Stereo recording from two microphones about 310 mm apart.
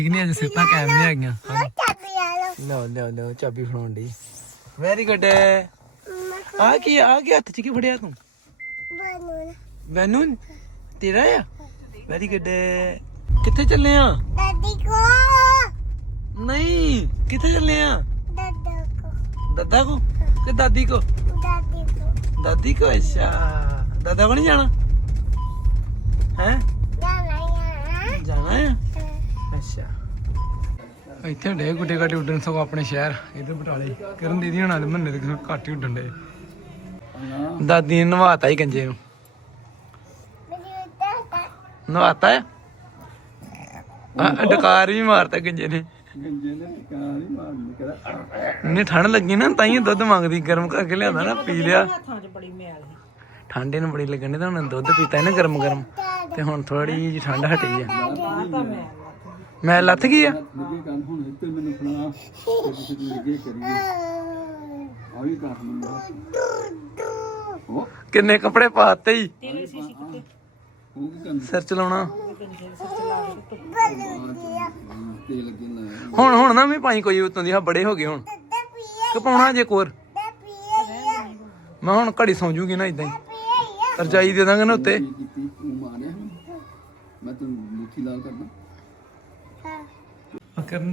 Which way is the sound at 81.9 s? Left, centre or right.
Centre.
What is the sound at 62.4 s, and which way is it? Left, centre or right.
Speech, centre.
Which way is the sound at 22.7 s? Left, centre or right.
Centre.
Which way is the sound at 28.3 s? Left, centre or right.
Centre.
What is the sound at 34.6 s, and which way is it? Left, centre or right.
Speech, centre.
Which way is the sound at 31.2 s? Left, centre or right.
Centre.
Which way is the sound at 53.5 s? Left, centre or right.
Centre.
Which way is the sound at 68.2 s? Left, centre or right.
Centre.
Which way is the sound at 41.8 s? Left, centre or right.
Centre.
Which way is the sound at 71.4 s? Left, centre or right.
Centre.